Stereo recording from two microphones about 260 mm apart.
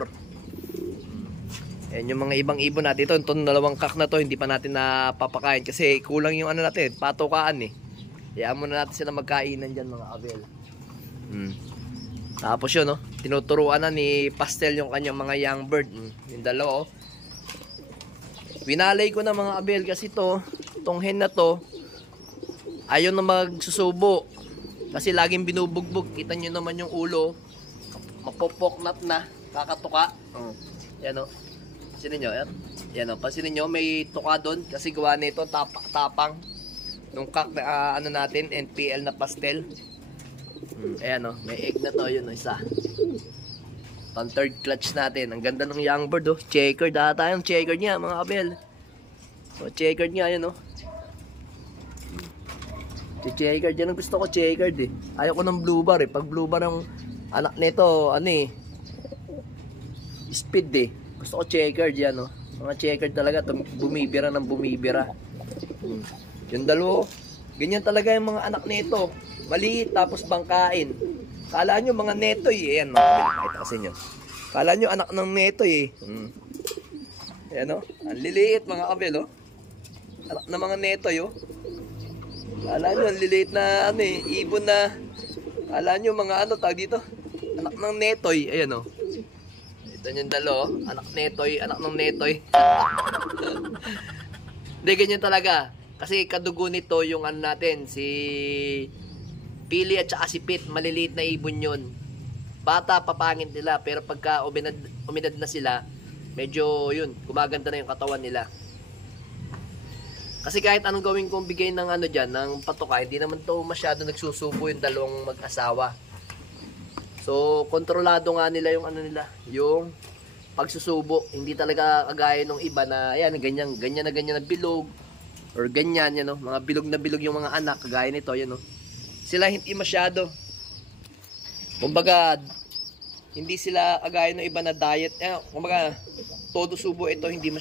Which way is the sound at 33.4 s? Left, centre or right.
Centre.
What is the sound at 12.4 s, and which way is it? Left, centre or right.
Speech, centre.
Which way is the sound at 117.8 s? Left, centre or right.
Left.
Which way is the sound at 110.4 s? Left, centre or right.
Centre.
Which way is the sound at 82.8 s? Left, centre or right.
Centre.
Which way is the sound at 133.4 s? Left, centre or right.
Centre.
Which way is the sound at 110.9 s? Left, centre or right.
Left.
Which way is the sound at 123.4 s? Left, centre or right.
Centre.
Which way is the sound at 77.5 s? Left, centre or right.
Centre.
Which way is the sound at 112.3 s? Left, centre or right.
Left.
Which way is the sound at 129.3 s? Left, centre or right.
Centre.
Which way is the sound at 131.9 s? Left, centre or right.
Centre.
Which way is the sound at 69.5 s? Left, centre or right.
Centre.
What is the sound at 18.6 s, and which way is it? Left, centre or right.
Speech, centre.